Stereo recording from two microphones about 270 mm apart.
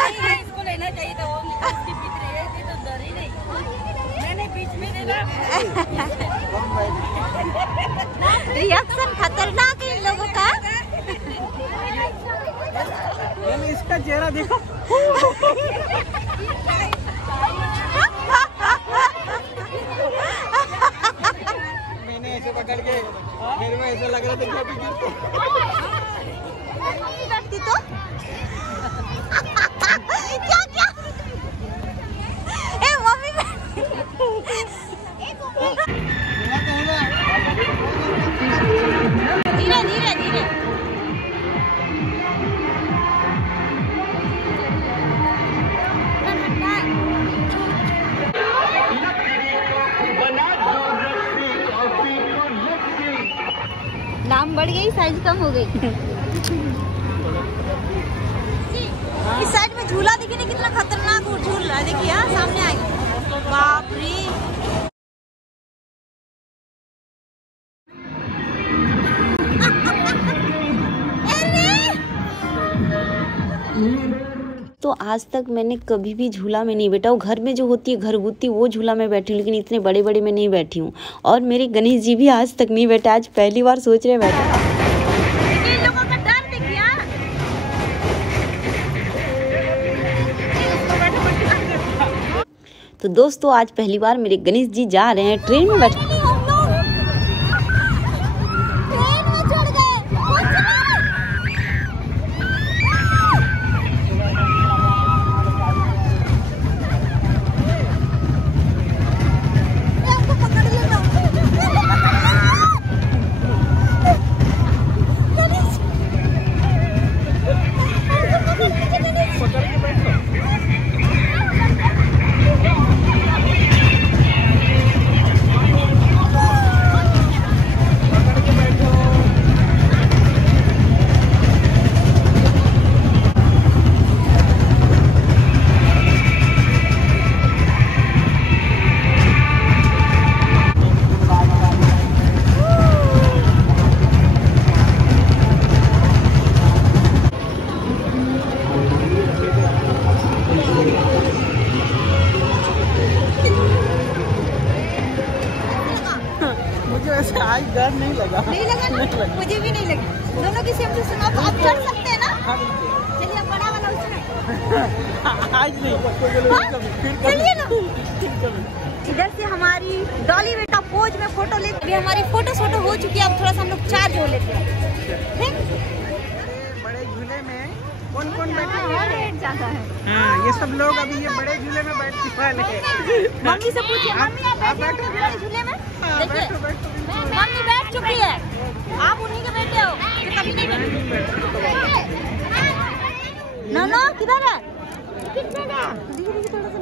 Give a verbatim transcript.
इसको लेना चाहिए था, वो उसकी बीच रही है, तो डर ही नहीं। मैंने बीच में देना। रिएक्शन खतरनाक है इन लोगों का। इसका चेहरा देखो। मैंने ऐसे पकड़ के, मेरे में ऐसा लग रहा था क्या करती तो क्या क्या ए मम्मी धीरे धीरे धीरे नाम बढ़ गई, साइज कम हो गई। इस साइड में झूला देखिए कितना खतरनाक झूल रहा है, देखिए सामने आएगा, बाप रे। तो आज तक मैंने कभी भी झूला में नहीं बैठा हूँ। घर में जो होती है घरगुती वो झूला में बैठी हूँ, लेकिन इतने बड़े बड़े में नहीं बैठी हूँ। और मेरे गणेश जी भी आज तक नहीं बैठे, आज पहली बार सोच रहे बैठे। तो दोस्तों आज पहली बार मेरे गणेश जी जा रहे हैं ट्रेन में बैठ। आज डर नहीं लगा, नहीं लगा, नहीं लगा। मुझे भी नहीं लगी। दोनों की सेम टू सेम। आप चढ़ सकते हैं ना? चलिए अब बड़ा वाला उसमें। आज नहीं, चलिए ना। इधर से हमारी डॉली बेटा पोज में फोटो ले। अभी हमारी फोटो फोटो हो चुकी है, अब थोड़ा सा हम लोग चार्ज हो लेते हैं। बड़े झूले में कौन कौन बैठा है? हाँ, ये सब लोग अभी ये बड़े झूले में बैठ चुके हैं। मम्मी से पूछिए, मम्मी आप बैठे हो बड़े झूले में? देखिए मम्मी बैठ चुकी है, आप उन्हीं के बैठे हो, कभी नहीं बैठे। नो नो किधर है?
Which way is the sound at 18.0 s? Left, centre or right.
Centre.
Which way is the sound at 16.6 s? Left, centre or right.
Left.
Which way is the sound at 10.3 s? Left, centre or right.
Centre.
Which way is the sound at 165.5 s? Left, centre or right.
Right.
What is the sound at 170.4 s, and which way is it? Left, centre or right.
Vehicle, centre.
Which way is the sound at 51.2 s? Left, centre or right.
Centre.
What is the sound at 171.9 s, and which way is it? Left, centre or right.
A child's voice, centre.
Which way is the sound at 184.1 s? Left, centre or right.
Centre.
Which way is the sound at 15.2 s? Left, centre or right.
Left.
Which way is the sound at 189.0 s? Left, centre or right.
Centre.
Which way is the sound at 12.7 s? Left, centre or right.
Centre.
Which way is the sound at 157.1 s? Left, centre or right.
Centre.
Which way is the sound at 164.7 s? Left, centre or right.
Centre.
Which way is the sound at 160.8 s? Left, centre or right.
Centre.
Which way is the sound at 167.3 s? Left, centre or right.
Centre.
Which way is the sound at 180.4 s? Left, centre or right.
Centre.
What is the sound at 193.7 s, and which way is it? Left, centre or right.
Speech, centre.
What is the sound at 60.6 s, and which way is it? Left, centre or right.
Speech, centre.